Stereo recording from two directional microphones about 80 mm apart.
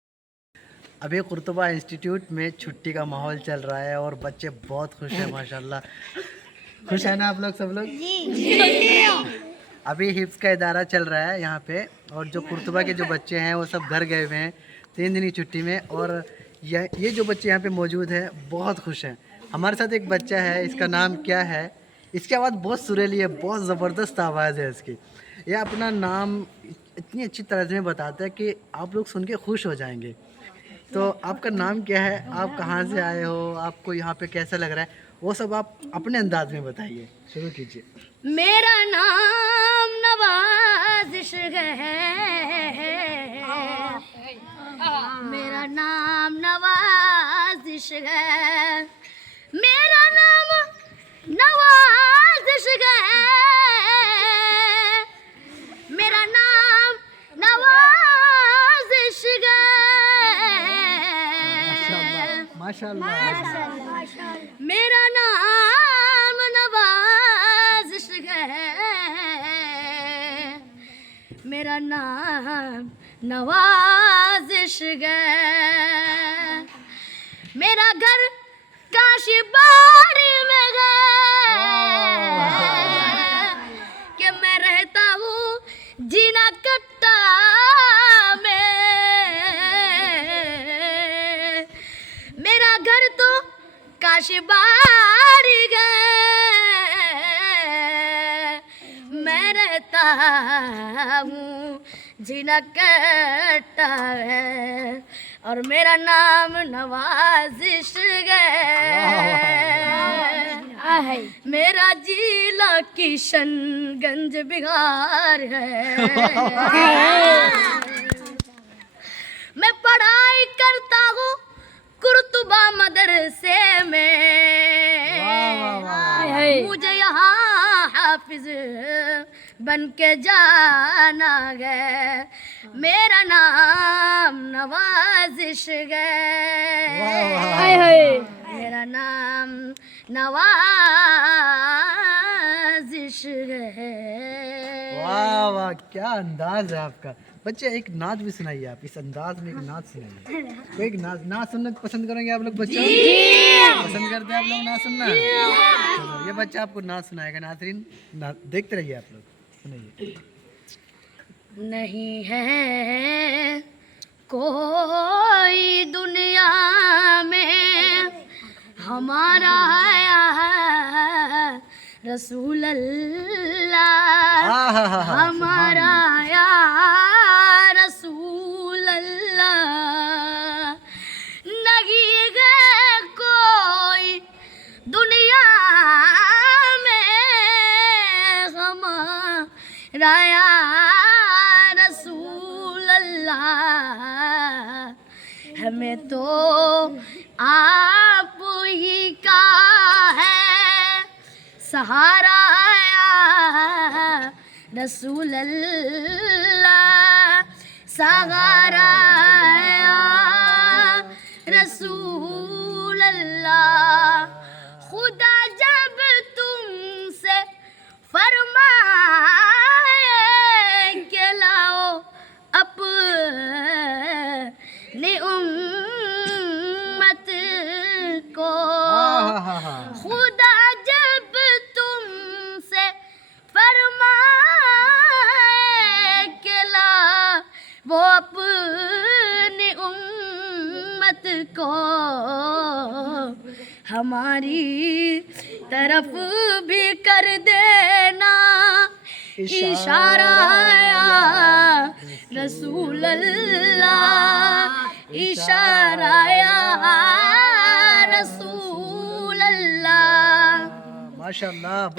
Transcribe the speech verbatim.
अभी कुर्तुबा इंस्टीट्यूट में छुट्टी का माहौल चल रहा है और बच्चे बहुत खुश हैं माशाल्लाह। खुश है ना आप लोग सब लोग? जी। अभी हिफ्ज़ का इदारा चल रहा है यहाँ पे और जो कुर्तुबा के जो बच्चे हैं वो सब घर गए हुए हैं तीन दिन की छुट्टी में। और ये ये जो बच्चे यहाँ पे मौजूद हैं बहुत खुश हैं। हमारे साथ एक बच्चा है, इसका नाम क्या है? इसकी आवाज़ बहुत सुरीली है, बहुत ज़बरदस्त आवाज़ है इसकी। ये अपना नाम इतनी अच्छी तरह से बताता है कि आप लोग सुन के खुश हो जाएंगे। तो आपका नाम क्या है, आप कहाँ से आए हो, आपको यहाँ पे कैसा लग रहा है, वो सब आप अपने अंदाज में बताइए। शुरू कीजिए। मेरा नाम नवाज़िश है, मेरा नाम नवाज़िश है, मेरा नाम नवाज़िश है, मेरा नाम नवाज़िश है। माशाल्लाह माशाल्लाह। मेरा नाम नवाज़िश है, मेरा नाम नवाज़िश है, मेरा घर काशीबाड़ी में है कि मैं रहता हूँ जीना कट्टा में। मेरा घर तो काशीबाड़ी है, मैं रहता हूँ जीना कट्टा है और मेरा नाम नवाज़िश है। मेरा जिला किशनगंज बिहार है। मैं पढ़ाई करता हूँ कुर्तुबा मदरसे में, मुझे यहाँ हाफिज बन के जाना है। मेरा नाम नवाज़िश है, मेरा नाम नवाज़िश है। वाह वाह, क्या अंदाज है आपका। बच्चे एक नाच भी सुनाइए आप, इस अंदाज में एक नाच सुनाइए। कोई एक नाच नाच सुनना पसंद करेंगे आप लोग? बच्चों पसंद करते हैं आप लोग नाच सुनना? चलो ये बच्चा आपको नाच सुनाएगा। नाज़रीन ना, देखते रहिए आप लोग, सुनाइए। नहीं है कोई दुनिया में हमारा है रसूल अल्लाह, हमारा या रसूल अल्लाह। नहीं है कोई दुनिया में हमारा या रसूल अल्लाह। हमें तो आप ही का है सहारा रसूल अल्लाह, सहारा रसूल अल्लाह। खुदा जब तुमसे फरमाए के लाओ अपनी उम्मत को, खुदा जब तुमसे फरमाए के ला वो अपनी उम्मत को, हमारी तरफ भी कर देना इशारा रसूल अल्लाह, इशारा रसूल अल्लाह। माशाल्लाह।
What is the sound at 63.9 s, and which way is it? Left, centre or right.
Child singing, right.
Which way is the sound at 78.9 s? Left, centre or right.
Left.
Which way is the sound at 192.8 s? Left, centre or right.
Left.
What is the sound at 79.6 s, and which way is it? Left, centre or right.
Female singing, left.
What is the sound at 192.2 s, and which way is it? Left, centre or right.
Music, left.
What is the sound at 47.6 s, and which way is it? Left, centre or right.
Female singing, left.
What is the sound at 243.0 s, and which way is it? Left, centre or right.
Female singing, left.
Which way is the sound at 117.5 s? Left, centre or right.
Left.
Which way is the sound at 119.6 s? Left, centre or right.
Left.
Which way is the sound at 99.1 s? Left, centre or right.
Left.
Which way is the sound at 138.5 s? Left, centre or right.
Left.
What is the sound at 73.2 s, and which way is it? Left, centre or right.
Female singing, left.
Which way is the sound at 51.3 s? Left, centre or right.
Left.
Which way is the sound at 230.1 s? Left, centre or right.
Left.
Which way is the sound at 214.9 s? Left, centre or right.
Left.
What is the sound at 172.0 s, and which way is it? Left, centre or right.
Female singing, left.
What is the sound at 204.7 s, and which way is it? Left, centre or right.
Female singing, left.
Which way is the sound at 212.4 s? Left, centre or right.
Left.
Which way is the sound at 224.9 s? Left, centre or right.
Left.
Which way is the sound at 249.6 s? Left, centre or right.
Left.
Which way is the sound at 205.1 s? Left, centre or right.
Left.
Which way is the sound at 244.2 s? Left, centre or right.
Left.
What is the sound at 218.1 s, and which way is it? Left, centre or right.
Singing, left.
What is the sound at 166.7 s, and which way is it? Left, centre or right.
Female singing, left.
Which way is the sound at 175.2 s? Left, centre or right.
Left.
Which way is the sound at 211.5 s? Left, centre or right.
Left.